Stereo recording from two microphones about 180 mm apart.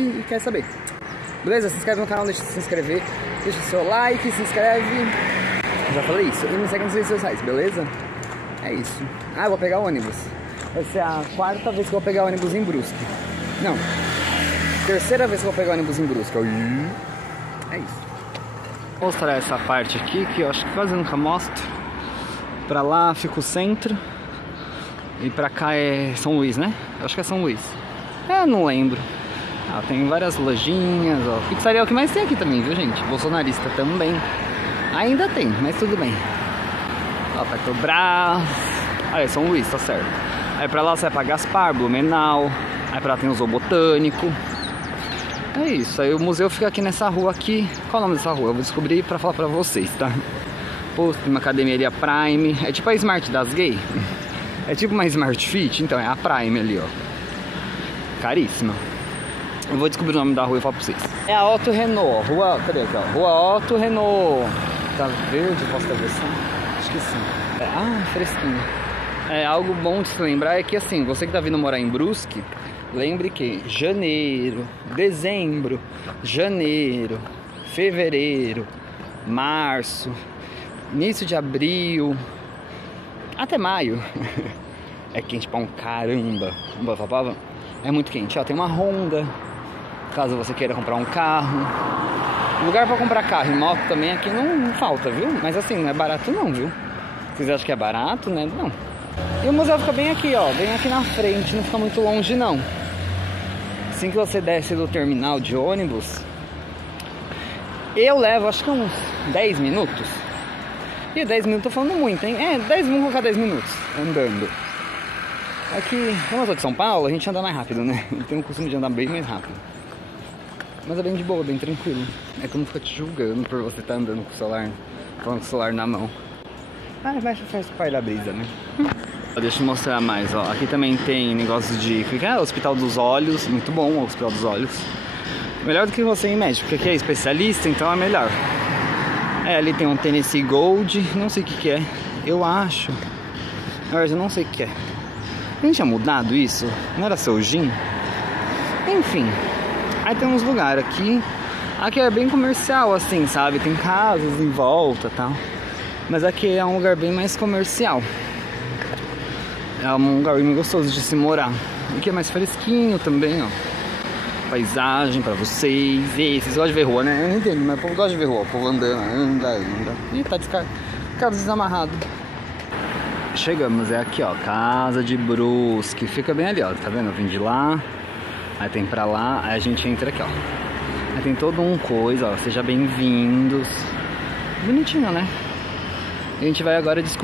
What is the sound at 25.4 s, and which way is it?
Speech, 5° right (ahead or behind).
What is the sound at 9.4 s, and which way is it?
Speech, 15° right (ahead or behind).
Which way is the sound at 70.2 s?
5° right (ahead or behind).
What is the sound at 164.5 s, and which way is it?
Speech, 5° right (ahead or behind).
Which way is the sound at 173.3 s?
5° right (ahead or behind).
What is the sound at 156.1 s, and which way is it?
Speech, 10° right (ahead or behind).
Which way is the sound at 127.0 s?
20° right (ahead or behind).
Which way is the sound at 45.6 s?
5° right (ahead or behind).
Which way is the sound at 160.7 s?
30° right (ahead or behind).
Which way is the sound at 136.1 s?
25° right (ahead or behind).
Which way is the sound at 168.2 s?
Centre (ahead or behind).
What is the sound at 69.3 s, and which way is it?
Speech, 5° right (ahead or behind).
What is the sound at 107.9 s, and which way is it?
Speech, 15° right (ahead or behind).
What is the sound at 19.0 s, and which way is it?
Speech, 10° right (ahead or behind).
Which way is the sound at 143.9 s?
15° right (ahead or behind).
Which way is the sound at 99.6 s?
10° right (ahead or behind).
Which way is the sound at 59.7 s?
10° right (ahead or behind).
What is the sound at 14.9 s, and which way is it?
Speech, 15° right (ahead or behind).